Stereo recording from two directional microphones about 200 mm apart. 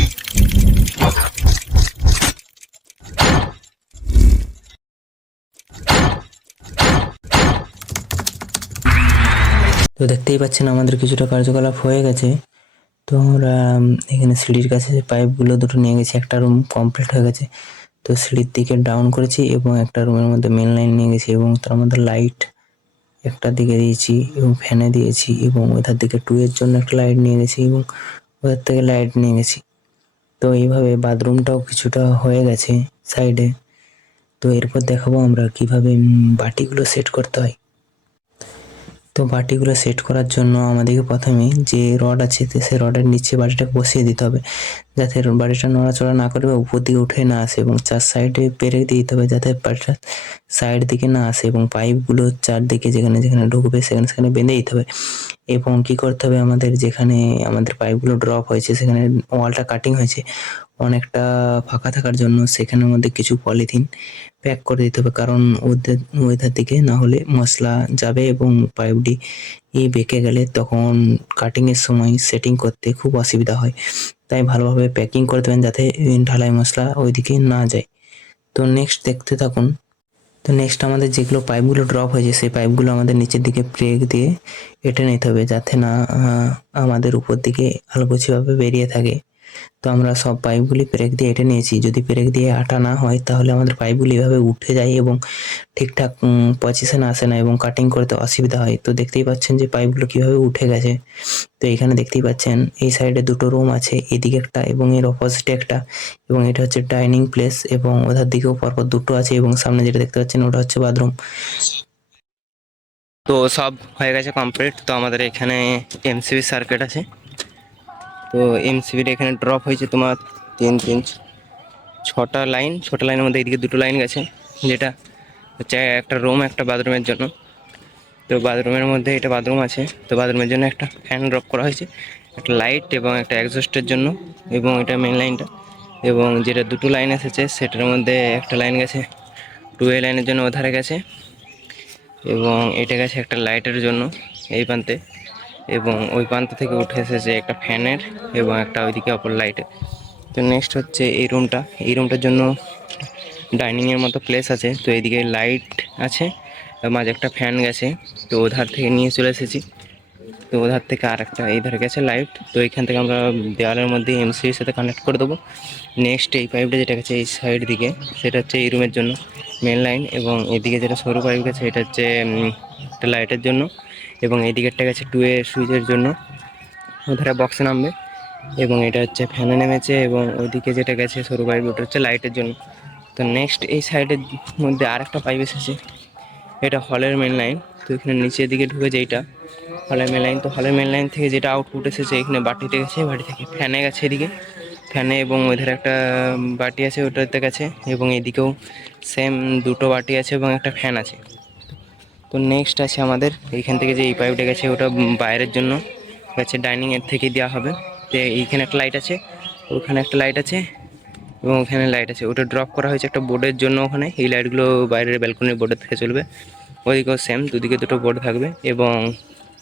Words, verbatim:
তো দেখতেই পাচ্ছেন আমাদের কিছুটা কার্যকলাপ হয়ে গেছে। তো আমরা এখানে সিঁড়ির কাছে যে পাইপগুলো দুটো নিয়ে গেছি, একটা রুম কমপ্লিট হয়ে গেছে। তো সিঁড়ির দিকে ডাউন করেছি এবং একটা রুমের মধ্যে মেন লাইন নিয়ে গেছি এবং তার মধ্যে লাইট একটা দিকে দিয়েছি এবং ফ্যানে দিয়েছি এবং ওইধার দিকে টু এর জন্য একটা লাইট নিয়ে গেছি এবং ওদের থেকে লাইট নিয়ে গেছি। তো এইভাবে বাথরুমটাও কিছুটা হয়ে গেছে সাইডে। তো এরপর দেখাবো আমরা কিভাবে বাটিগুলো সেট করতে হয়। তো বাটিগুলো সেট করার জন্য আমাদেরকে প্রথমে যে রড আছে সে রডের নিচে বাটিটাকে বসিয়ে দিতে হবে, যাতে বাটিটা নড়াচড়া না করে বা উপর দিকে উঠে না আসে, এবং চার সাইডে পেরে দিয়ে দিতে হবে যাতে বাটিটা সাইড দিকে না আসে, এবং পাইপগুলো চারদিকে যেখানে যেখানে ঢুকবে সেখানে সেখানে বেঁধে দিতে হবে। এবং কী করতে হবে, আমাদের যেখানে আমাদের পাইপগুলো ড্রপ হয়েছে সেখানে ওয়ালটা কাটিং হয়েছে অনেকটা ফাঁকা থাকার জন্য সেখানের মধ্যে কিছু পলিথিন প্যাক করে দিতে হবে, কারণ ওদের ওইধার দিকে না হলে মশলা যাবে এবং পাইপটি এই বেঁকে গেলে তখন কাটিংয়ের সময় সেটিং করতে খুব অসুবিধা হয়। তাই ভালোভাবে প্যাকিং করে দেবেন যাতে ঢালাই মশলা ওইদিকে না যায়। তো নেক্সট দেখতে থাকুন। তো নেক্সট আমাদের যেগুলো পাইপগুলো ড্রপ হয়েছে সেই পাইপগুলো আমাদের নিচের দিকে ব্রেক দিয়ে এঁটে নিতে হবে যাতে না আমাদের উপর দিকে আলগোছিভাবে বেরিয়ে থাকে। তো আমরা সব পাইপগুলি ব্রেক দিয়ে এঁটে নিয়েছি। যদি ব্রেক দিয়ে আটা না হয় তাহলে আমাদের পাইপগুলি এভাবে উঠে যায় এবং ঠিকঠাক পজিশনে আসে না এবং কাটিং করতে অসুবিধা হয়। তো দেখতেই পাচ্ছেন যে পাইপগুলো কীভাবে উঠে গেছে। তো এখানে দেখতেই পাচ্ছেন এই সাইডে দুটো রুম আছে, এদিকে একটা এবং এর অপোজিটে একটা, এবং এটা হচ্ছে ডাইনিং প্লেস এবং ওধার দিকেও পরপর দুটো আছে এবং সামনে যেটা দেখতে পাচ্ছেন ওটা হচ্ছে বাথরুম। তো সব হয়ে গেছে কমপ্লিট। তো আমাদের এখানে এমসিবি সার্কিট আছে। তো এমসিবির এখানে ড্রপ হয়েছে তোমার তিন তিন ছটা লাইন, ছটা লাইনের মধ্যে এইদিকে দুটো লাইন গেছে, যেটা হচ্ছে একটা রুম একটা বাথরুমের জন্য। তো বাথরুমের মধ্যে এটা বাথরুম আছে, তো বাথরুমের জন্য একটা ফ্যান ড্রপ করা হয়েছে, একটা লাইট এবং একটা এক্সস্টের জন্য, এবং এটা মেন লাইনটা। এবং যেটা দুটো লাইন এসেছে সেটার মধ্যে একটা লাইন গেছে টু এ লাইনের জন্য ওধারে গেছে, এবং এটা গেছে একটা লাইটের জন্য এই প্রান্তে, এবং ওই প্রান্ত থেকে উঠে এসেছে একটা ফ্যানের এবং একটা ওইদিকে অপর লাইটের। তো নেক্সট হচ্ছে এই রুমটা, এই রুমটার জন্য ডাইনিংয়ের মতো প্লেস আছে। তো এইদিকে লাইট আছে, মাঝে একটা ফ্যান গেছে, তো ওধার থেকে নিয়ে চলে এসেছি। তো ওধার থেকে আর একটা এই ধারে গেছে লাইট। তো এইখান থেকে আমরা দেওয়ালের মধ্যে এমসিবির সাথে কানেক্ট করে দেবো। নেক্সট এই পাইপটা যেটা গেছে এই সাইড দিকে সেটা হচ্ছে এই রুমের জন্য মেন লাইন, এবং এদিকে যেটা সরু পাইপ গেছে এটা হচ্ছে একটা লাইটের জন্য, এবং এই দিকেরটা গেছে টু এ সুইচের জন্য, ওধারে বক্সে নামবে, এবং এটা হচ্ছে ফ্যানে নেমেছে, এবং ওইদিকে যেটা গেছে সরু পাইপ ওটা হচ্ছে লাইটের জন্য। তো নেক্সট এই সাইডের মধ্যে আর একটা পাইপ এসেছে, এটা হলের মেন লাইন। তো এখানে নিচের দিকে ঢুকেছে এইটা হলের মেন লাইন। তো হলের মেন লাইন থেকে যেটা আউটপুট এসেছে এখানে বাটিতে গেছে, বাটি থেকে ফ্যানে গেছে এদিকে ফ্যানে, এবং ওইধারে একটা বাটি আছে ওটাতে গেছে, এবং এদিকেও সেম দুটো বাটি আছে এবং একটা ফ্যান আছে। তো নেক্সট আছে আমাদের এইখান থেকে যে এই পাইপটা গেছে ওটা বাইরের জন্য গেছে, ডাইনিংয়ের থেকে দেওয়া হবে। তো এইখানে একটা লাইট আছে, ওখানে একটা লাইট আছে এবং ওখানে লাইট আছে, ওটা ড্রপ করা হয়েছে একটা বোর্ডের জন্য। ওখানে এই লাইটগুলো বাইরের ব্যালকনির বোর্ডের থেকে চলবে, ওইদিকেও সেম দুদিকে দুটো বোর্ড থাকবে, এবং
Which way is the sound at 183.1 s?
5° left (ahead or behind).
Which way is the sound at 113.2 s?
Centre (ahead or behind).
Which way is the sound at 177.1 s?
Centre (ahead or behind).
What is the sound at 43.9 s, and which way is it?
Speech, 30° left (ahead or behind).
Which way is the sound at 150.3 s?
20° left (ahead or behind).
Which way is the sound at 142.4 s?
Centre (ahead or behind).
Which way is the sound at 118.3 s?
Centre (ahead or behind).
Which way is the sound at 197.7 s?
Centre (ahead or behind).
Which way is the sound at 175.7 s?
Centre (ahead or behind).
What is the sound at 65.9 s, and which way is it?
Speech, 35° left (ahead or behind).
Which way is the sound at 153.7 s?
10° left (ahead or behind).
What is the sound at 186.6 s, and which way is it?
Speech, 5° left (ahead or behind).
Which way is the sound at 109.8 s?
35° left (ahead or behind).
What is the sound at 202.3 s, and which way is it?
Speech, 20° left (ahead or behind).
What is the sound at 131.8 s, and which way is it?
Speech, 10° left (ahead or behind).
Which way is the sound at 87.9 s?
35° left (ahead or behind).